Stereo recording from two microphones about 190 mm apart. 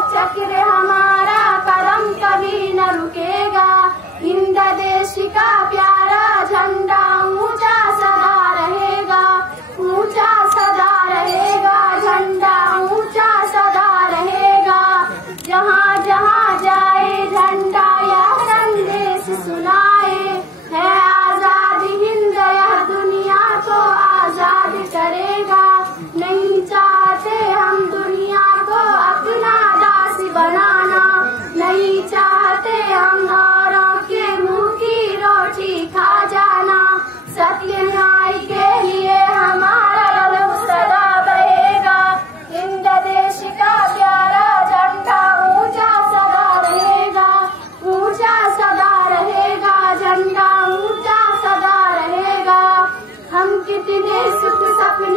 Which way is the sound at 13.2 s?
15° right (ahead or behind).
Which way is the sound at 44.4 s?
5° left (ahead or behind).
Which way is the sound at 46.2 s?
25° right (ahead or behind).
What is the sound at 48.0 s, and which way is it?
Child singing, 15° right (ahead or behind).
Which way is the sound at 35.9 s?
15° right (ahead or behind).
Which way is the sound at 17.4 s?
15° right (ahead or behind).